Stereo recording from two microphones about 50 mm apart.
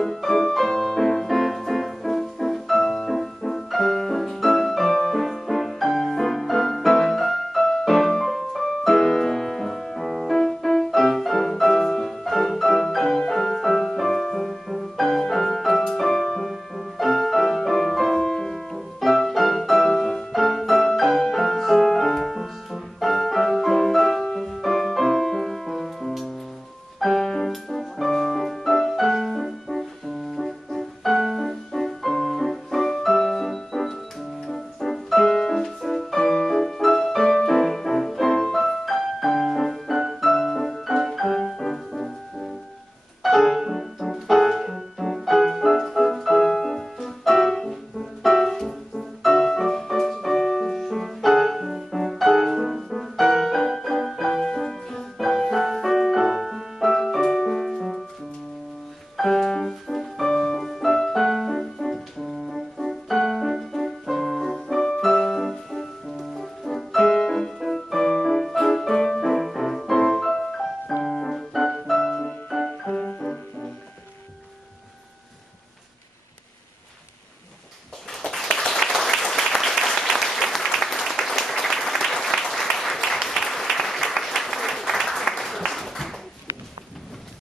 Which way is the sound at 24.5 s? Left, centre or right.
Centre.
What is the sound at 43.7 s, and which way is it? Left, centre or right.
Music, centre.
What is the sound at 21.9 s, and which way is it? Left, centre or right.
Piano, centre.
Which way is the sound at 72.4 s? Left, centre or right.
Centre.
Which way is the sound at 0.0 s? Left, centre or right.
Centre.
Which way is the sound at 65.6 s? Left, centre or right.
Centre.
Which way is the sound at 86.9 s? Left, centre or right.
Centre.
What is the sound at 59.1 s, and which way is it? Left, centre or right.
Music, centre.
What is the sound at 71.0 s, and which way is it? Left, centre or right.
Keyboard, centre.